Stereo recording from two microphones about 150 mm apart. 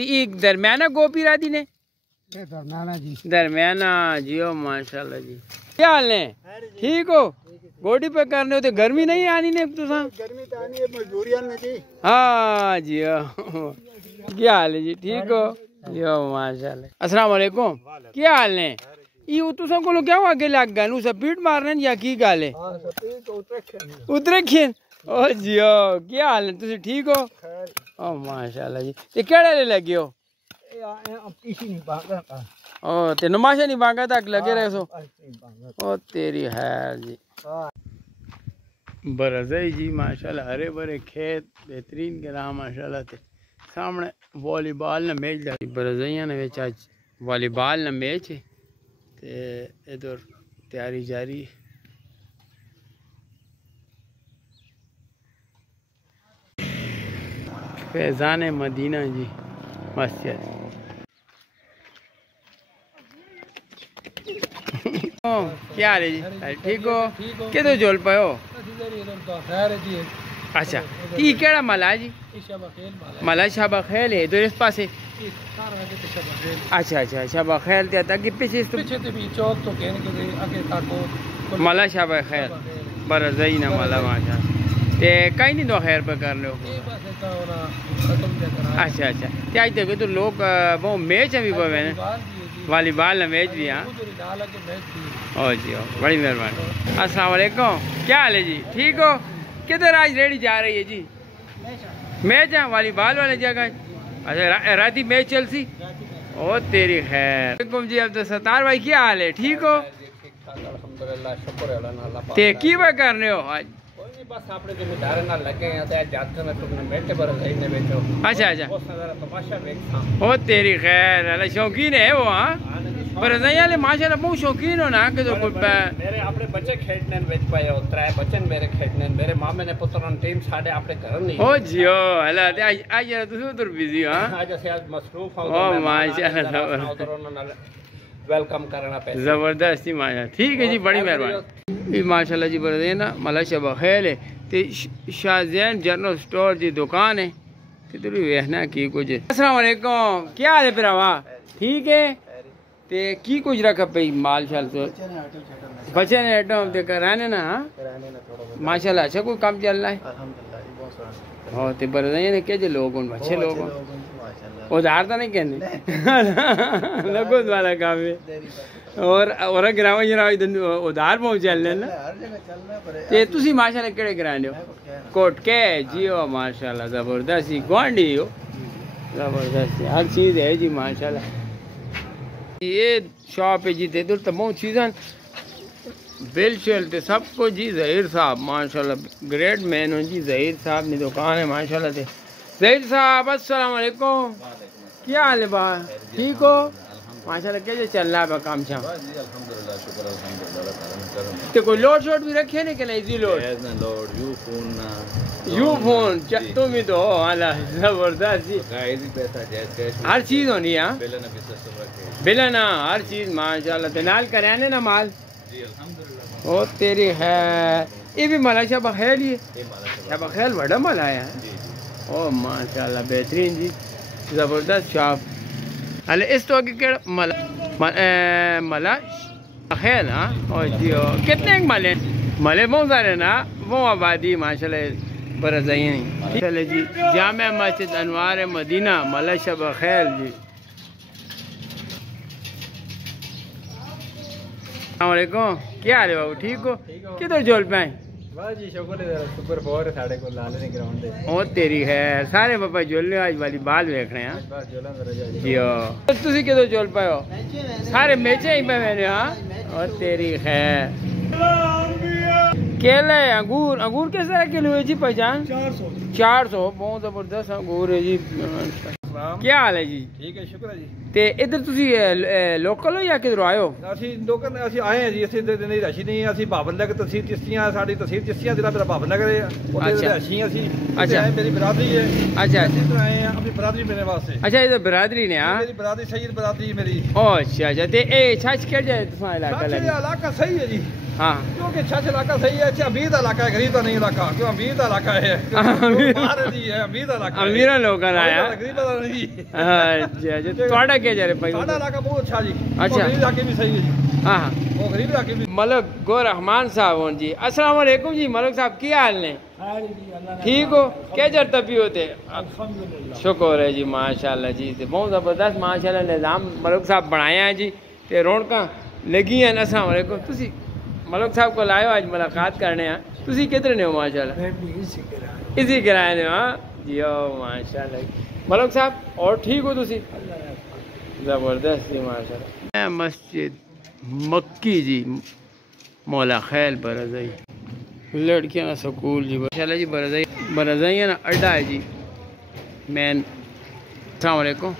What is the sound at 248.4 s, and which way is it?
Speech, 10° right (ahead or behind).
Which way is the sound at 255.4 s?
10° left (ahead or behind).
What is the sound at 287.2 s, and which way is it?
Speech, 5° left (ahead or behind).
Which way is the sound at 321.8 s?
5° left (ahead or behind).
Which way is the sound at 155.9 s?
15° left (ahead or behind).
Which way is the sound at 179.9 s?
20° left (ahead or behind).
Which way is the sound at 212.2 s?
5° left (ahead or behind).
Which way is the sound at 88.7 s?
10° right (ahead or behind).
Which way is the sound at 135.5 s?
5° right (ahead or behind).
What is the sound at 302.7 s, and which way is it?
A man's voice, 5° left (ahead or behind).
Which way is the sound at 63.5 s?
65° left (ahead or behind).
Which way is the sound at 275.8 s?
10° right (ahead or behind).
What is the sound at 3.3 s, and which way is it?
Speech, 5° left (ahead or behind).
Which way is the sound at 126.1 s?
40° right (ahead or behind).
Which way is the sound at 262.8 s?
10° left (ahead or behind).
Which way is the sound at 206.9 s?
5° left (ahead or behind).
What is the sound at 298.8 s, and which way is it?
A man's voice, centre (ahead or behind).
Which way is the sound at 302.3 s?
10° right (ahead or behind).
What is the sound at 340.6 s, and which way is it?
Speech, 10° left (ahead or behind).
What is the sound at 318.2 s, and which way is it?
A man's voice, 15° left (ahead or behind).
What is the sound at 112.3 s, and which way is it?
Speech, centre (ahead or behind).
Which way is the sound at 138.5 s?
45° right (ahead or behind).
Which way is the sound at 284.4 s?
10° left (ahead or behind).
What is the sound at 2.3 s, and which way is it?
Speech, 40° left (ahead or behind).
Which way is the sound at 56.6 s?
45° left (ahead or behind).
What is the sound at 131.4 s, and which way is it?
Speech, centre (ahead or behind).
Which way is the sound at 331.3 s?
10° left (ahead or behind).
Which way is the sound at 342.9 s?
10° left (ahead or behind).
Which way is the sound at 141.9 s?
5° left (ahead or behind).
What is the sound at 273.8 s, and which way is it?
A man's voice, 10° right (ahead or behind).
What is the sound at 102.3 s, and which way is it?
Speech, 10° right (ahead or behind).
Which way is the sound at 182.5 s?
Centre (ahead or behind).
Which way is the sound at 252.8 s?
10° left (ahead or behind).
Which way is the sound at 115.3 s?
45° right (ahead or behind).